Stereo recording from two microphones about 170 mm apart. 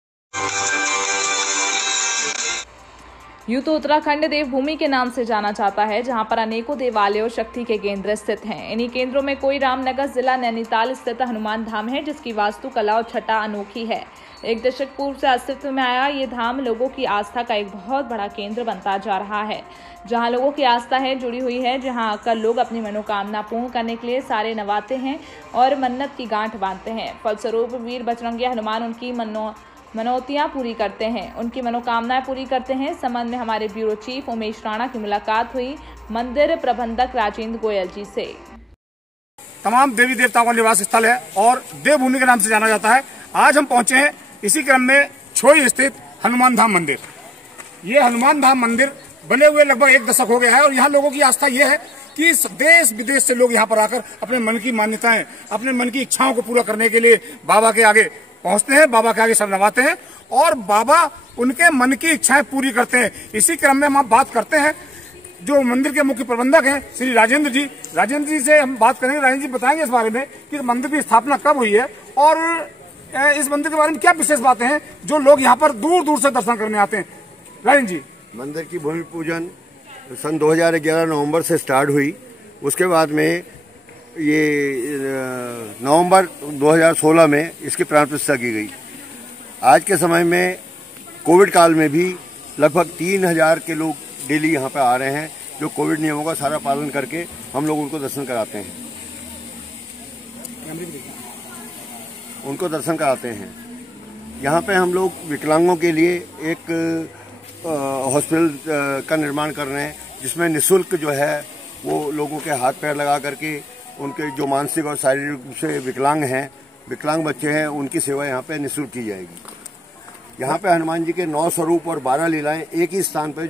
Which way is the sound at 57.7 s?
5° right (ahead or behind).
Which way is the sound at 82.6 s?
5° right (ahead or behind).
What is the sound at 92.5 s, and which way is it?
Speech, centre (ahead or behind).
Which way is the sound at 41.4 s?
Centre (ahead or behind).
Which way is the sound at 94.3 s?
5° left (ahead or behind).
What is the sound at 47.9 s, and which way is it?
Speech, 60° right (ahead or behind).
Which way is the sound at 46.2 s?
35° right (ahead or behind).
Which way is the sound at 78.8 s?
10° right (ahead or behind).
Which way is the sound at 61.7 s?
5° right (ahead or behind).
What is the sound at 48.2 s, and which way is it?
A man's voice, 75° right (ahead or behind).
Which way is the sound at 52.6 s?
65° right (ahead or behind).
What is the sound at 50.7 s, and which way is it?
A man's voice, 75° right (ahead or behind).